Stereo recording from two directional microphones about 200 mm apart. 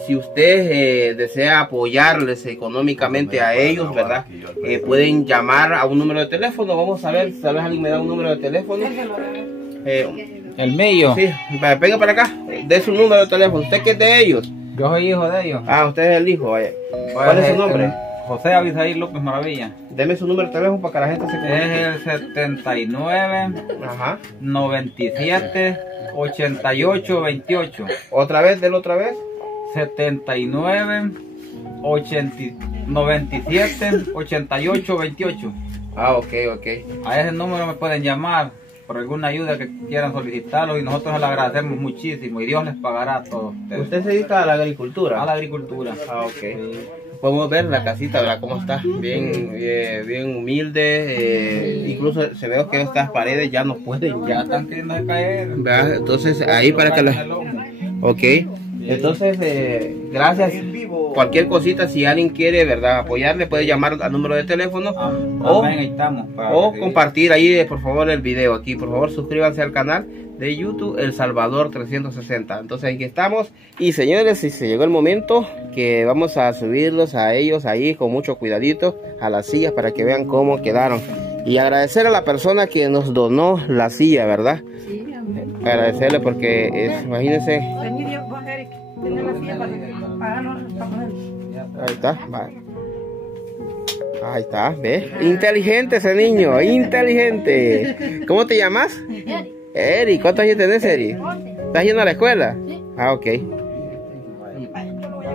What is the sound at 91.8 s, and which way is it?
Speech, 15° right (ahead or behind).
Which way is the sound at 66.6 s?
5° right (ahead or behind).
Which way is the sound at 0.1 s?
10° right (ahead or behind).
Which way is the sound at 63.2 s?
Centre (ahead or behind).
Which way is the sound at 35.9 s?
10° right (ahead or behind).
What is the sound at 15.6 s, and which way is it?
Speech, 15° right (ahead or behind).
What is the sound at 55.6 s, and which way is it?
A man's voice, 60° right (ahead or behind).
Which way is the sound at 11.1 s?
10° right (ahead or behind).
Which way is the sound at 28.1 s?
10° right (ahead or behind).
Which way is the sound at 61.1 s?
5° right (ahead or behind).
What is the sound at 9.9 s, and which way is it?
Speech, centre (ahead or behind).